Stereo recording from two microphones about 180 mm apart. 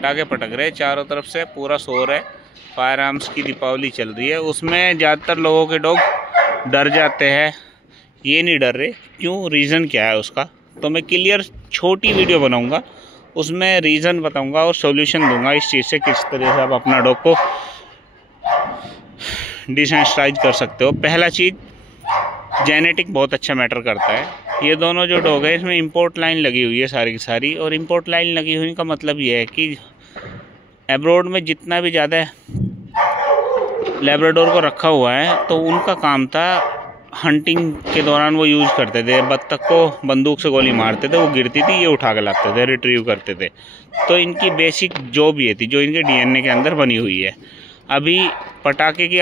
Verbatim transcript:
आगे पटक रहे चारों तरफ से, पूरा शोर है। फायर आर्म्स की दीपावली चल रही है, उसमें ज़्यादातर लोगों के डॉग डर जाते हैं, ये नहीं डर रहे। क्यों, रीज़न क्या है उसका तो मैं क्लियर छोटी वीडियो बनाऊंगा, उसमें रीज़न बताऊंगा और सॉल्यूशन दूंगा इस चीज़ से, किस तरह से आप अपना डॉग को डिसेंसिटाइज कर सकते हो। पहला चीज़, जेनेटिक बहुत अच्छा मैटर करता है। ये दोनों जो डॉग है इसमें इंपोर्ट लाइन लगी हुई है सारी की सारी, और इंपोर्ट लाइन लगी हुई का मतलब ये है कि एब्रॉड में जितना भी ज़्यादा लैब्राडोर को रखा हुआ है तो उनका काम था हंटिंग के दौरान वो यूज़ करते थे, बत्तख को बंदूक से गोली मारते थे, वो गिरती थी, ये उठा के लाते थे, रिट्रीव करते थे। तो इनकी बेसिक जॉब ये थी जो इनके डीएनए के अंदर बनी हुई है। अभी पटाखे की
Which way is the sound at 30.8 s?
10° left (ahead or behind).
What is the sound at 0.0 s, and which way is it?
A man's voice, centre (ahead or behind).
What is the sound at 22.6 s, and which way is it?
Speech, 5° left (ahead or behind).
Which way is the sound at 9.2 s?
10° left (ahead or behind).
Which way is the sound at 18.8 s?
5° left (ahead or behind).